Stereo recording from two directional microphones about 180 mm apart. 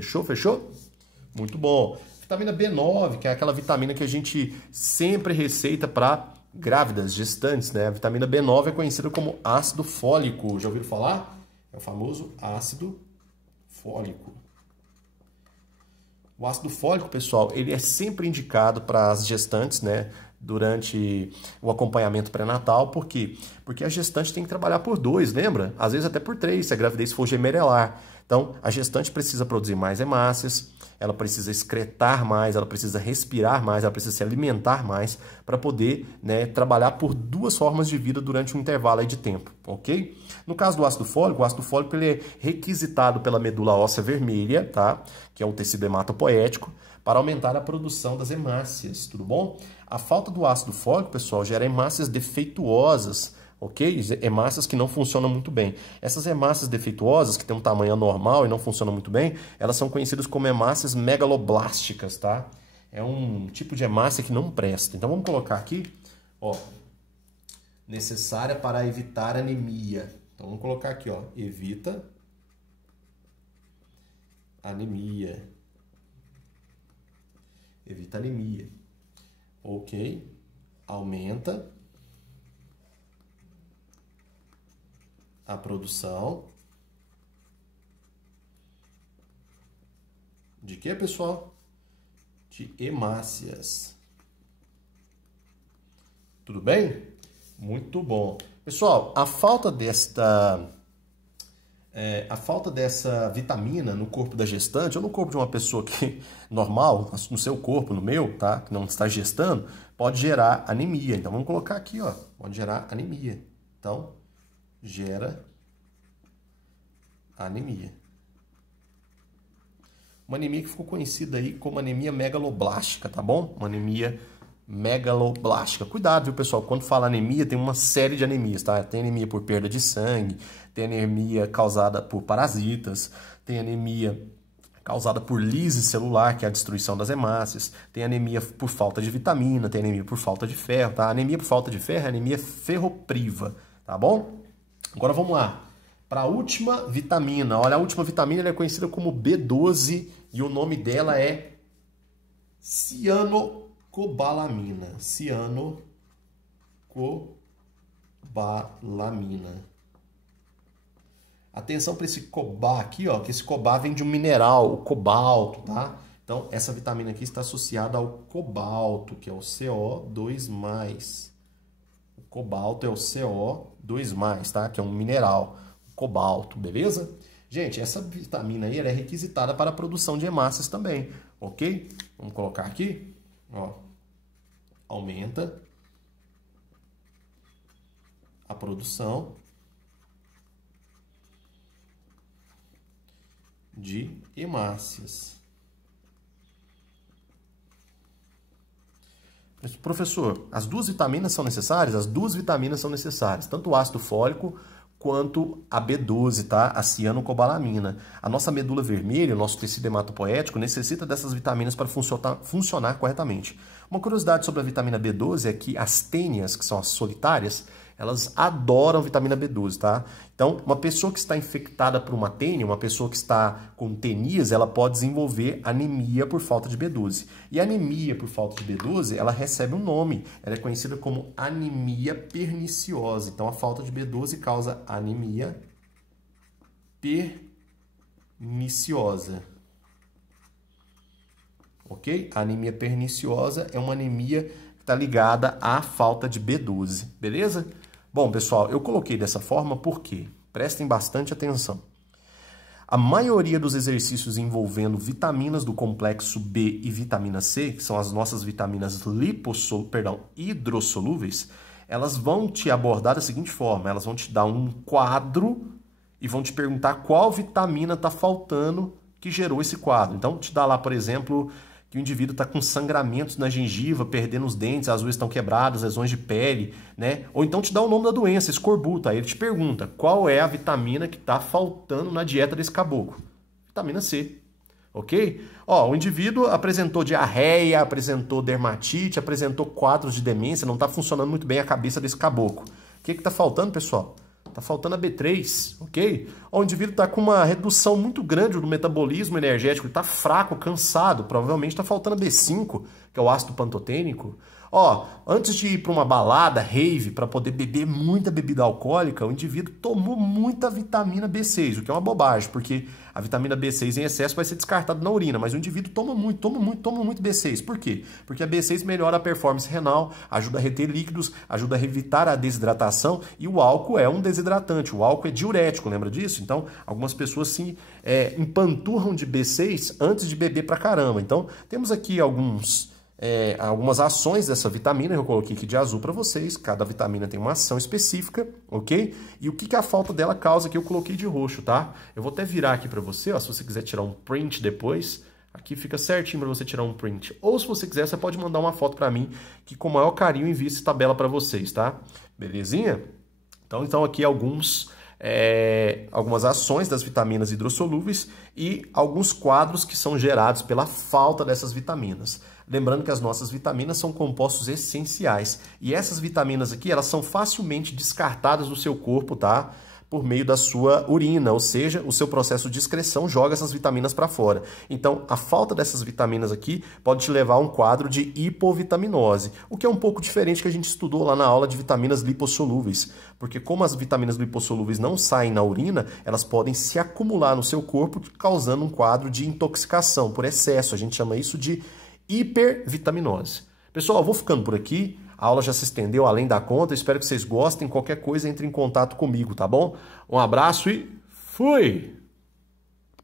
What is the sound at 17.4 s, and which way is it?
Speech, 20° right (ahead or behind).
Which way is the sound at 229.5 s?
20° right (ahead or behind).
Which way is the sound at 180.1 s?
20° right (ahead or behind).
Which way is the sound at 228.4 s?
40° right (ahead or behind).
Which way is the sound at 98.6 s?
30° right (ahead or behind).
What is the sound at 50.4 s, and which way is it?
Speech, 25° right (ahead or behind).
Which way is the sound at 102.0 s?
55° right (ahead or behind).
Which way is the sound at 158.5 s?
35° right (ahead or behind).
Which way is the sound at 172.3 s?
30° right (ahead or behind).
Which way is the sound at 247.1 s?
10° right (ahead or behind).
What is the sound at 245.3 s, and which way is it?
Speech, centre (ahead or behind).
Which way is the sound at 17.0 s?
35° right (ahead or behind).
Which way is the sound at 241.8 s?
30° right (ahead or behind).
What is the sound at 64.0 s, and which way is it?
Speech, 25° right (ahead or behind).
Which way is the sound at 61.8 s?
45° right (ahead or behind).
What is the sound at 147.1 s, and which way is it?
Speech, 20° right (ahead or behind).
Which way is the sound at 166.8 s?
30° right (ahead or behind).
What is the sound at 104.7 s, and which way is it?
Speech, 20° right (ahead or behind).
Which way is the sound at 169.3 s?
30° right (ahead or behind).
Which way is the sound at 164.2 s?
25° right (ahead or behind).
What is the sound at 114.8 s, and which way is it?
Speech, 30° right (ahead or behind).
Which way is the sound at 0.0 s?
15° right (ahead or behind).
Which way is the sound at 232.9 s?
25° right (ahead or behind).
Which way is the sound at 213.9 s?
15° right (ahead or behind).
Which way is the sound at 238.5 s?
25° right (ahead or behind).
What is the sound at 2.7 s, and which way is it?
Speech, 65° right (ahead or behind).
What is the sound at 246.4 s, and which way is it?
Speech, 20° right (ahead or behind).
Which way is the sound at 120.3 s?
30° right (ahead or behind).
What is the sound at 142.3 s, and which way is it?
Speech, 10° right (ahead or behind).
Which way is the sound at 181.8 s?
25° right (ahead or behind).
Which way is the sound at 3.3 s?
25° right (ahead or behind).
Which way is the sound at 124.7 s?
20° right (ahead or behind).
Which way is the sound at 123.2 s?
15° right (ahead or behind).